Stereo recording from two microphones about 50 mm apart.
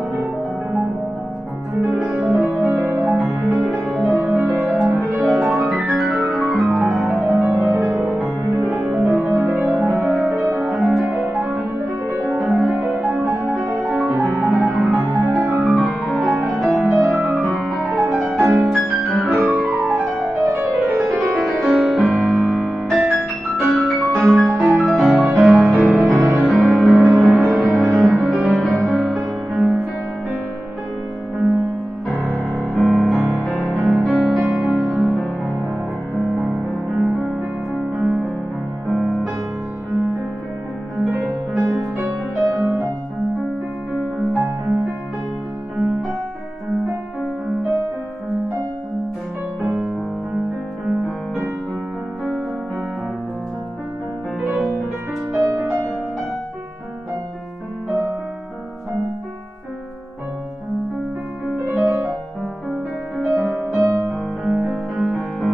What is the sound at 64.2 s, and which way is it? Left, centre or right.
Music, right.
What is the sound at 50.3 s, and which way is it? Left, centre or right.
Music, right.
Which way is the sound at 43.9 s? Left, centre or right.
Right.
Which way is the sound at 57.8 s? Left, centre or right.
Right.